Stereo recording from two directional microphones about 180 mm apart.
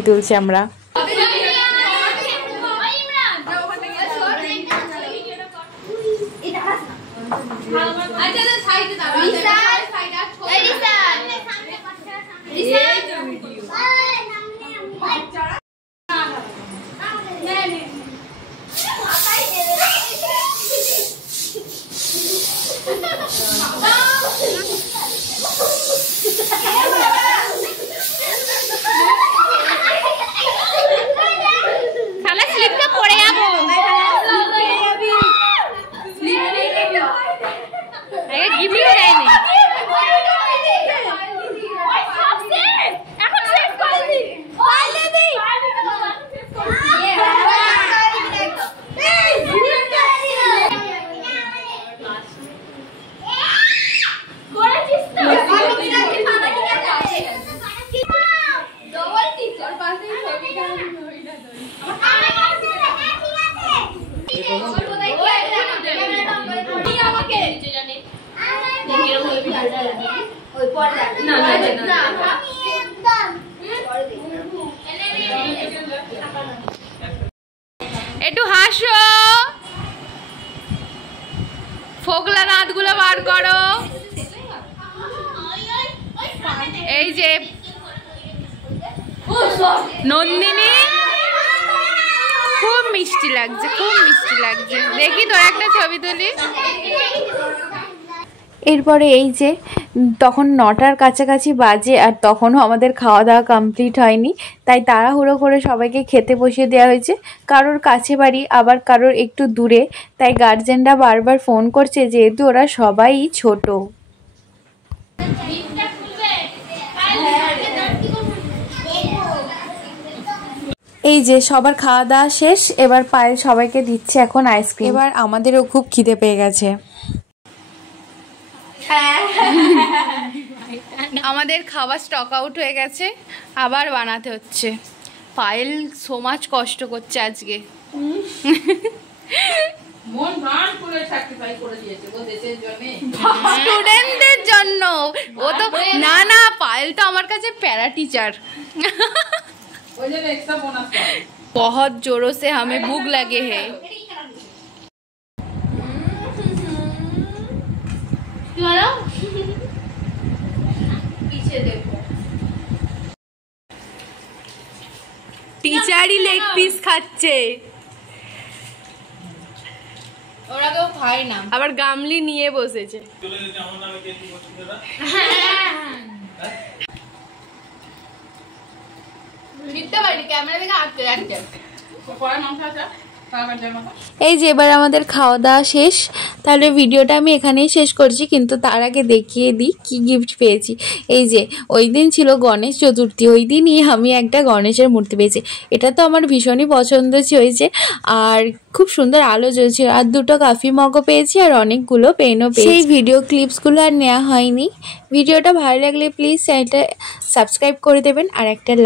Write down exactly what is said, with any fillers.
তুলছি আমরা। একটু হাসো, ফোগলা দাঁতগুলো বার করো। এই যে নন্দিনী খুব মিষ্টি লাগছে, খুব মিষ্টি লাগছে। দেখি তোর একটা ছবি তুলি। এরপরে এই যে তখন নটার কাছাকাছি বাজে, আর তখনও আমাদের খাওয়া দাওয়া কমপ্লিট হয়নি, তাই তাড়াহুড়ো করে সবাইকে খেতে বসিয়ে দেওয়া হয়েছে। কারোর কাছে বাড়ি, আবার কারোর একটু দূরে, তাই গার্জেনরা বারবার ফোন করছে, যেহেতু ওরা সবাই ছোট। এই যে সবার খাওয়া দাওয়া শেষ, এবার পায়ে সবাইকে দিচ্ছে এখন আইসক্রিম। এবার আমাদেরও খুব খিদে পেয়ে গেছে। আমাদের খাবার স্টক আউট হয়ে গেছে, আবার বানাতে হচ্ছে। পায়েল সো মাচ কষ্ট করছে আজকে। মন প্রাণ করে স্যাক্রিফাইস করে দিয়েছে ও দেশের জন্য, স্টুডেন্টদের জন্য। ও তো না না, পায়েল তো আমার কাছে প্যারা टीचर। ওই যে এক্সট্রা বোনাস পায়। बहुत जोरों से हमें भूख लगे है। पीछे देखो, टीचर ही लेग पीस खाচ্ছে। ওরা কেউ খায় না, আবার গামলি নিয়ে বসেছে। এই যে এবার আমাদের খাওয়া দাওয়া শেষ, তাহলে ভিডিওটা আমি এখানেই শেষ করছি। কিন্তু তার আগে দেখিয়ে দিই কি গিফট পেয়েছি। এই যে ওই দিন ছিল গণেশ চতুর্থী, ওই দিনই আমি একটা গণেশের মূর্তি পেয়েছি। এটা তো আমার ভীষণই পছন্দ হয়েছে, আর খুব সুন্দর আলো জ্বলছিল। আর দুটো কফি মগও পেয়েছি, আর অনেকগুলো পেনও পেয়েছি। সেই ভিডিও ক্লিপসগুলো আর নেওয়া হয়নি। ভিডিওটা ভালো লাগলে প্লিজ চ্যানেলটা সাবস্ক্রাইব করে দেবেন, আর একটা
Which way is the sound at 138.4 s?
5° left (ahead or behind).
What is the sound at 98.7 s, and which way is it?
A woman's voice, centre (ahead or behind).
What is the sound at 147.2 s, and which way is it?
A woman's voice, 20° left (ahead or behind).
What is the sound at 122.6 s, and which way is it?
A woman's voice, 20° left (ahead or behind).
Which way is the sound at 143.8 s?
10° left (ahead or behind).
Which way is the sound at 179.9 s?
15° left (ahead or behind).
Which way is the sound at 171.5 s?
Centre (ahead or behind).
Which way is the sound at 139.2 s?
5° left (ahead or behind).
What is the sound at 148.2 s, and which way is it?
A woman's voice, 5° left (ahead or behind).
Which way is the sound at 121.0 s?
30° left (ahead or behind).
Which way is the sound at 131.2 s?
10° left (ahead or behind).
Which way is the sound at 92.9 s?
5° left (ahead or behind).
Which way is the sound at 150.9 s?
10° left (ahead or behind).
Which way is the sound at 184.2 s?
30° left (ahead or behind).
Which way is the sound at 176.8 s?
Centre (ahead or behind).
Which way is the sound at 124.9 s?
50° left (ahead or behind).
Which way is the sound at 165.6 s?
Centre (ahead or behind).